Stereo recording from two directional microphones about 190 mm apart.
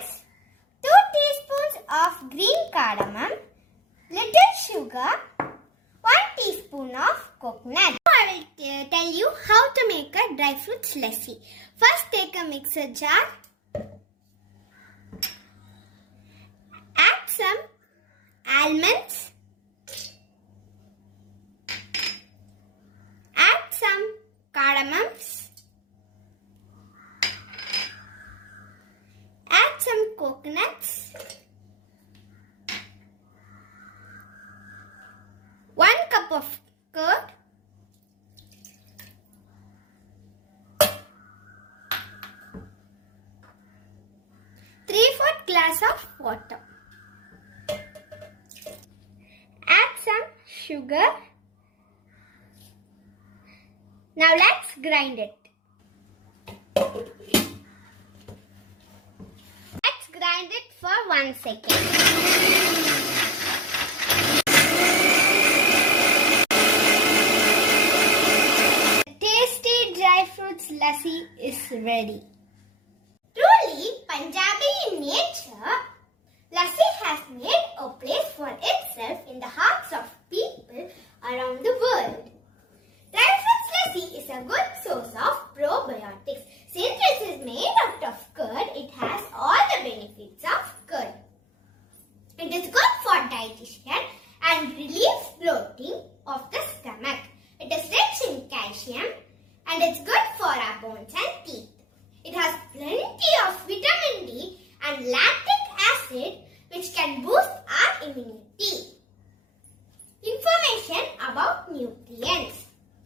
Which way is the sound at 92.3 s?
Centre (ahead or behind).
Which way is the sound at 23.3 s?
70° right (ahead or behind).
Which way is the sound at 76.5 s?
5° right (ahead or behind).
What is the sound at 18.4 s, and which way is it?
A child's voice, 75° right (ahead or behind).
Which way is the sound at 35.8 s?
75° right (ahead or behind).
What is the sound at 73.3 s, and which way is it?
A child's voice, 5° right (ahead or behind).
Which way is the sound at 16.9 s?
70° right (ahead or behind).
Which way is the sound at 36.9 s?
80° right.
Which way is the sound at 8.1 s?
75° right (ahead or behind).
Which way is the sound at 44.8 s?
65° right (ahead or behind).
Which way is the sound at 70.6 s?
45° right (ahead or behind).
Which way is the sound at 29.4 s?
70° right (ahead or behind).